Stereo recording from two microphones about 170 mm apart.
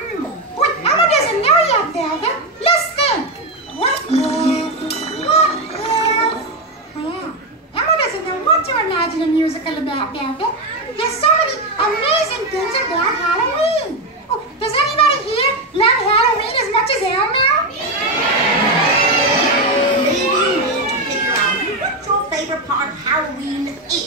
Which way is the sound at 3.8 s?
40° left (ahead or behind).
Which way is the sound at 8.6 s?
35° left (ahead or behind).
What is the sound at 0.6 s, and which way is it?
Children playing, 40° left (ahead or behind).